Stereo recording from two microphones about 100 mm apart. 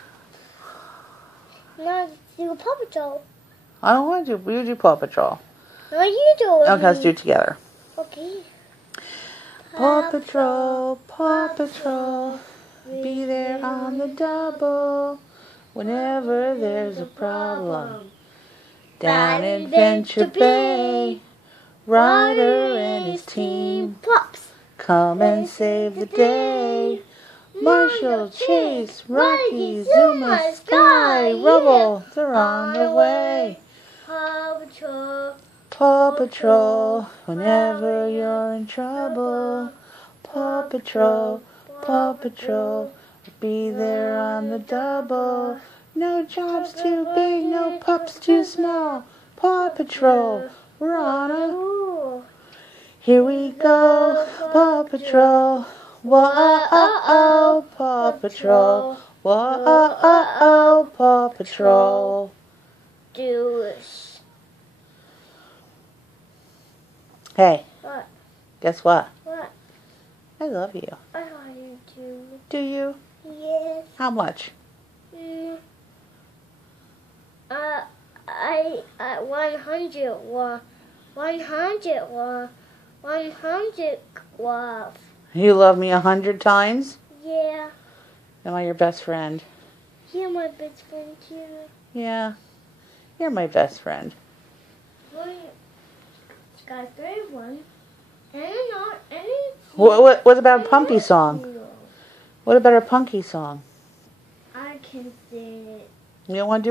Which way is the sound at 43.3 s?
25° left (ahead or behind).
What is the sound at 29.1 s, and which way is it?
A child's voice, 40° left (ahead or behind).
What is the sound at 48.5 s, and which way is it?
A child's voice, 25° left (ahead or behind).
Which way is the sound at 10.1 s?
20° left (ahead or behind).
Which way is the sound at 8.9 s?
20° left (ahead or behind).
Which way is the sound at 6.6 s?
30° left (ahead or behind).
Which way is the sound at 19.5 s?
50° left (ahead or behind).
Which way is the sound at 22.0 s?
45° left (ahead or behind).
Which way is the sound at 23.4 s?
45° left (ahead or behind).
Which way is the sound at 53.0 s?
20° left (ahead or behind).